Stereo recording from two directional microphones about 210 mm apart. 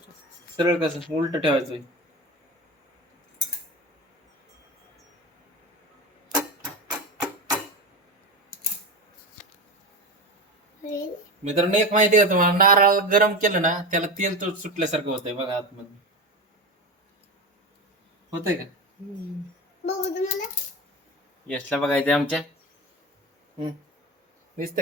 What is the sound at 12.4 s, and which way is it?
Speech, 40° right (ahead or behind).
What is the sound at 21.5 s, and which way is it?
Speech, 5° left (ahead or behind).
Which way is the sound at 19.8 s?
35° left (ahead or behind).